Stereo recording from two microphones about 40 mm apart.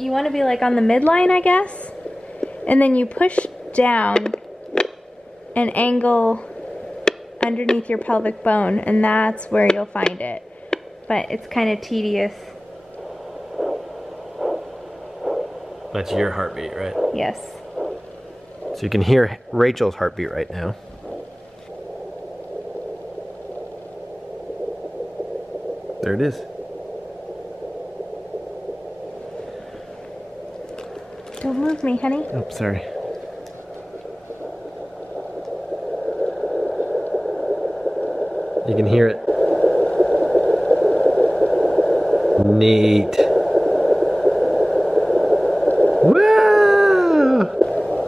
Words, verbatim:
You want to be like on the midline, I guess, and then you push down an angle underneath your pelvic bone, and that's where you'll find it. But it's kind of tedious. That's your heartbeat, right? Yes. So you can hear Rachel's heartbeat right now. There it is. Don't move me, honey. Oh, sorry. You can hear it. Neat. Woo!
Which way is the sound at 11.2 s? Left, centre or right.
Centre.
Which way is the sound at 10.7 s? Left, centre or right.
Left.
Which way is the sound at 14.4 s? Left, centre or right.
Centre.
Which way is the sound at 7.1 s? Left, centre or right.
Centre.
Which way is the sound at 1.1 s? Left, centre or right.
Left.